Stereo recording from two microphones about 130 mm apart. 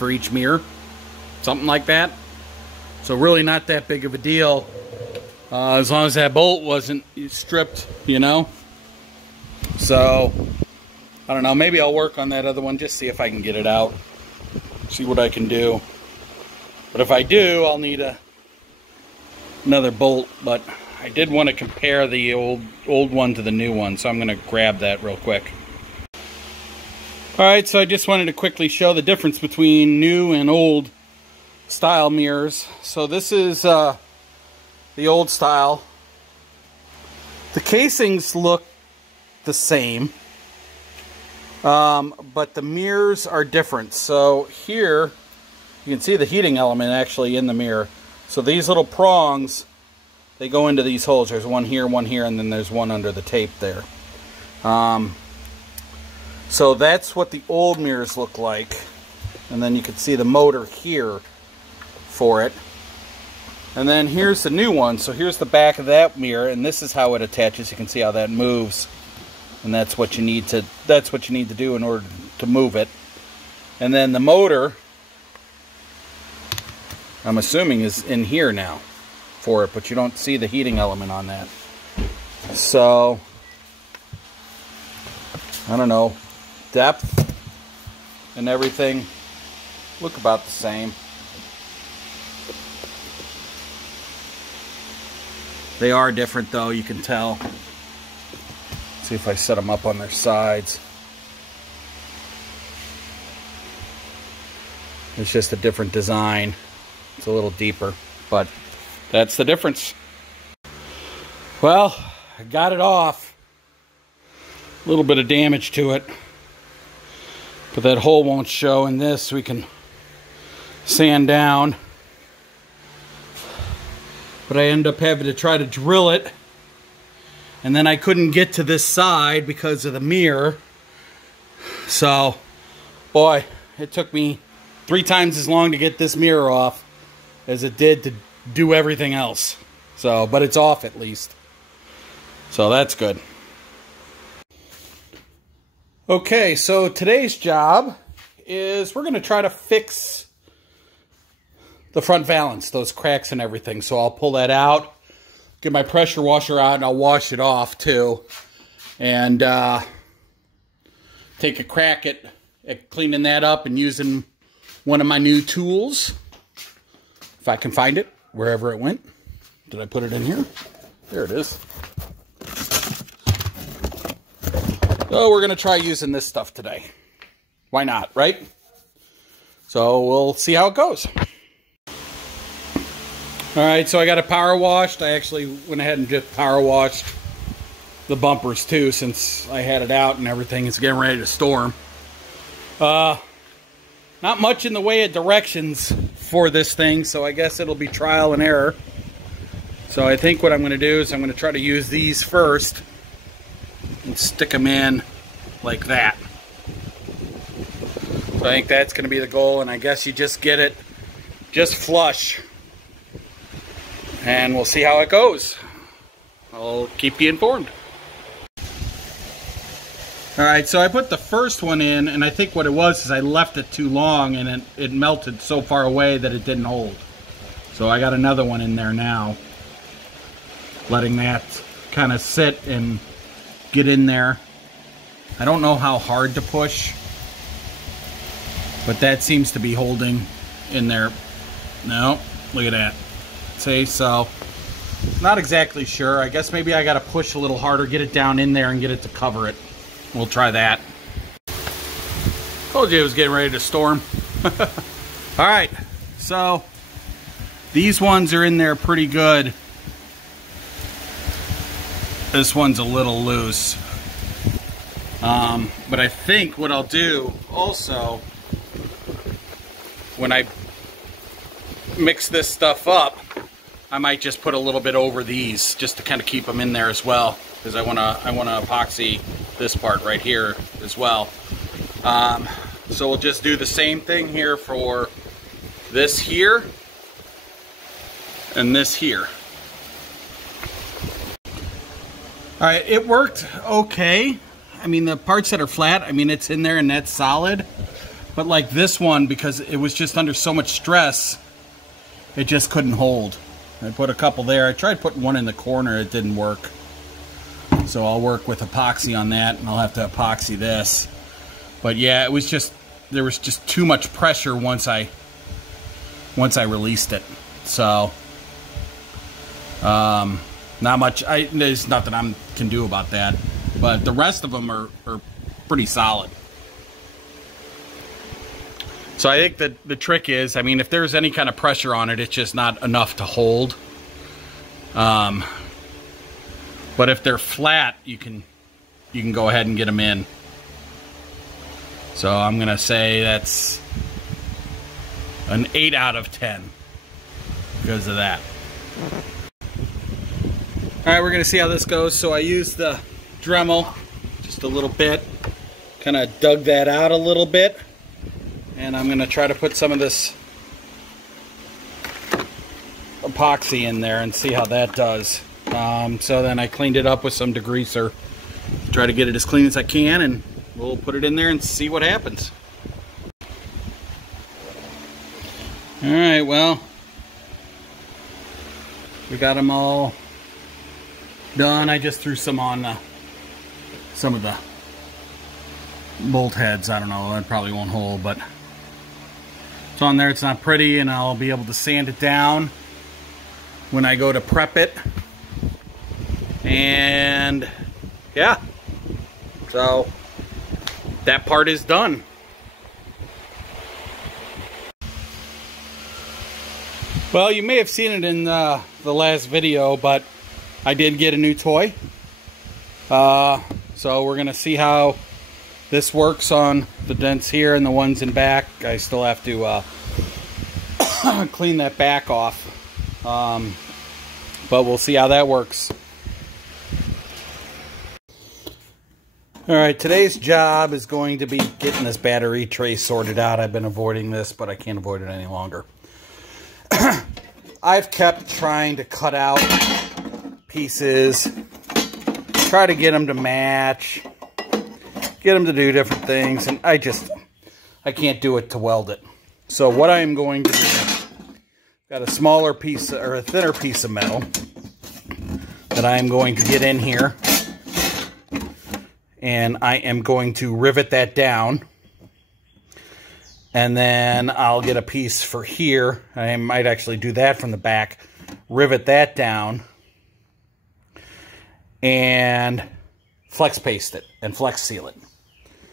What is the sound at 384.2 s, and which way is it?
Speech, 25° right (ahead or behind).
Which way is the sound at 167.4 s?
35° right (ahead or behind).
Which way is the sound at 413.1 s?
20° right (ahead or behind).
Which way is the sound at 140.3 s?
25° right (ahead or behind).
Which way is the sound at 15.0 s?
15° right (ahead or behind).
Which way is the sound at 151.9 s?
25° right (ahead or behind).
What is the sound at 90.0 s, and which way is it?
Speech, 10° right (ahead or behind).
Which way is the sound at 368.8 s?
5° right (ahead or behind).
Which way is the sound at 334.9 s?
5° right (ahead or behind).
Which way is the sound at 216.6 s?
5° right (ahead or behind).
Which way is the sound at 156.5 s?
40° right (ahead or behind).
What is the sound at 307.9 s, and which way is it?
Speech, 25° right (ahead or behind).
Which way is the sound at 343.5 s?
20° right (ahead or behind).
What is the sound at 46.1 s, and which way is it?
Speech, 15° right (ahead or behind).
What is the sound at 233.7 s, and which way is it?
Speech, 30° right (ahead or behind).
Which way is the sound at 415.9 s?
25° right (ahead or behind).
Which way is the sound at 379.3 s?
20° right (ahead or behind).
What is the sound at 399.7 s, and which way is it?
Speech, 25° right (ahead or behind).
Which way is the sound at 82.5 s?
20° right (ahead or behind).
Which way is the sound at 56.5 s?
20° right (ahead or behind).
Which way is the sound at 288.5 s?
5° left (ahead or behind).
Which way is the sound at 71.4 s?
10° right (ahead or behind).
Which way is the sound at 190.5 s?
20° right (ahead or behind).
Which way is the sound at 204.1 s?
Centre (ahead or behind).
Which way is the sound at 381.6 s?
20° right (ahead or behind).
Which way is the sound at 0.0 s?
15° right (ahead or behind).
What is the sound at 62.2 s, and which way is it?
Speech, 20° right (ahead or behind).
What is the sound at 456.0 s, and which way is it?
Speech, 15° right (ahead or behind).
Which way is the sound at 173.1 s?
50° right (ahead or behind).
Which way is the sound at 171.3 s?
15° right (ahead or behind).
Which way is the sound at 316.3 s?
25° right (ahead or behind).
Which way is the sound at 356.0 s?
Centre (ahead or behind).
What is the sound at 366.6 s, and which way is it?
Speech, 5° left (ahead or behind).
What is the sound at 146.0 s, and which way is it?
Speech, 20° right (ahead or behind).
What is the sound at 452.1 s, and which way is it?
Speech, 25° right (ahead or behind).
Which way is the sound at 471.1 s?
20° right (ahead or behind).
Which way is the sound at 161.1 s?
50° right (ahead or behind).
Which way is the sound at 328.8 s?
10° right (ahead or behind).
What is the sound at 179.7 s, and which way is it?
A man's voice, 15° right (ahead or behind).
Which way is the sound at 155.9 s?
60° right (ahead or behind).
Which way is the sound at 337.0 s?
10° right (ahead or behind).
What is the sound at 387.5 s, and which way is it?
Speech, 40° right (ahead or behind).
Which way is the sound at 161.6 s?
55° right (ahead or behind).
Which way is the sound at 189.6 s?
30° right (ahead or behind).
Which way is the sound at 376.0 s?
Centre (ahead or behind).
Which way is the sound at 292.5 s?
20° right (ahead or behind).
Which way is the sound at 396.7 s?
5° right (ahead or behind).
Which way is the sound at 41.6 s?
25° right (ahead or behind).